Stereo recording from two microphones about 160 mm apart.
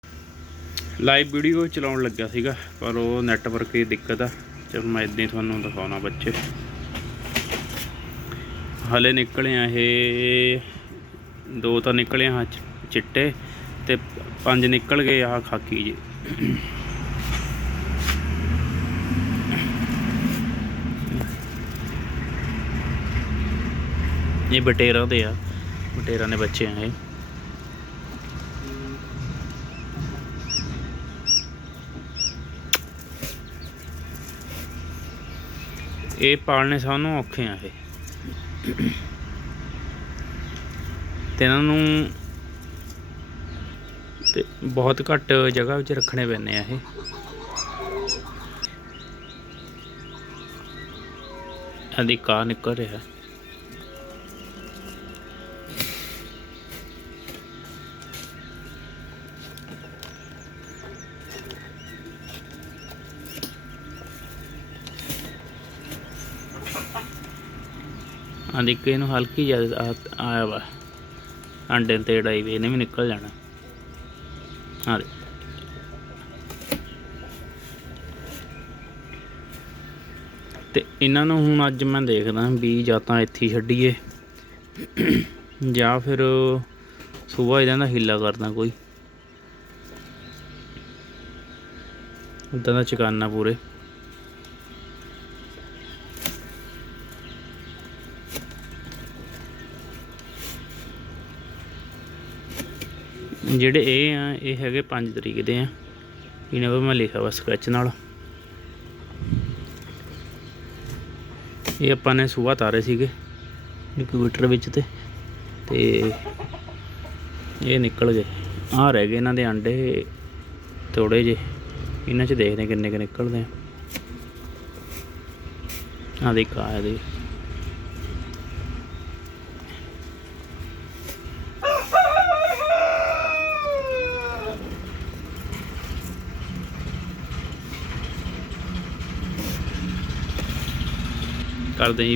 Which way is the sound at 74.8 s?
5° right (ahead or behind).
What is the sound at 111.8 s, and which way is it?
Speech, 25° right (ahead or behind).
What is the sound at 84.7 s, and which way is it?
Speech, 25° right (ahead or behind).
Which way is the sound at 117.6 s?
30° right (ahead or behind).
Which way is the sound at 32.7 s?
5° right (ahead or behind).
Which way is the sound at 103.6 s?
15° right (ahead or behind).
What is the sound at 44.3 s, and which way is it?
Speech, 10° right (ahead or behind).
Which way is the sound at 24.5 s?
5° right (ahead or behind).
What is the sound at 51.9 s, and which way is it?
Speech, 5° right (ahead or behind).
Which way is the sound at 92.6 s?
35° right (ahead or behind).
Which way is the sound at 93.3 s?
20° right (ahead or behind).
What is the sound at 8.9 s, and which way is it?
Speech, 15° right (ahead or behind).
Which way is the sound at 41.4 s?
15° right (ahead or behind).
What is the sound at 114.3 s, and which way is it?
Speech, 20° right (ahead or behind).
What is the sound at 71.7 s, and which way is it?
Speech, centre (ahead or behind).